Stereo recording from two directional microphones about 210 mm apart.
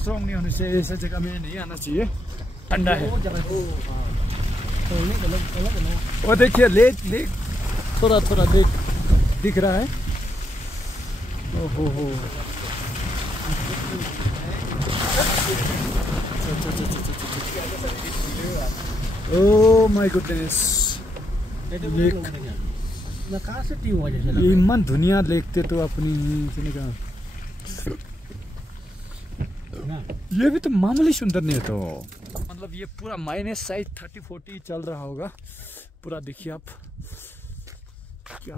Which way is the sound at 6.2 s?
10° left (ahead or behind).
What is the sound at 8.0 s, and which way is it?
Speech, 20° left (ahead or behind).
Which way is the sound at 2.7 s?
5° left (ahead or behind).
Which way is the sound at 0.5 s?
10° left (ahead or behind).